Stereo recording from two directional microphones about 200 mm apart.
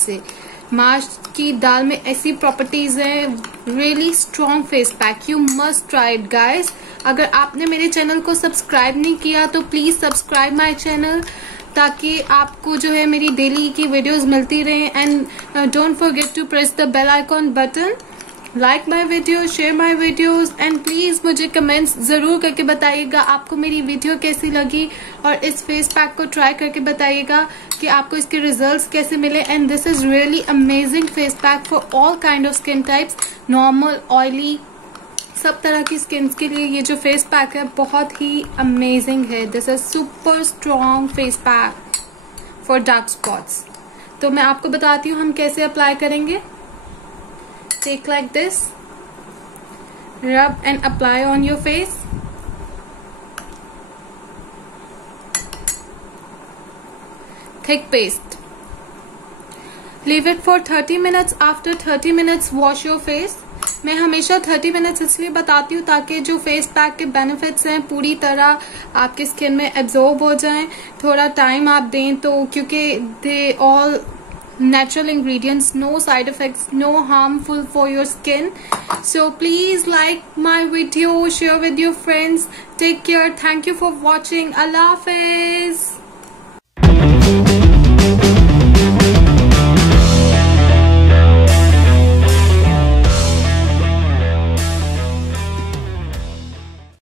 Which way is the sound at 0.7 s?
50° right (ahead or behind).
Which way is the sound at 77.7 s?
55° right (ahead or behind).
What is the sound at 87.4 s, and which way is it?
Music, centre (ahead or behind).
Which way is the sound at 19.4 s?
50° right (ahead or behind).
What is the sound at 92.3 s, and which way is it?
Music, centre (ahead or behind).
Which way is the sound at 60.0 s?
50° right (ahead or behind).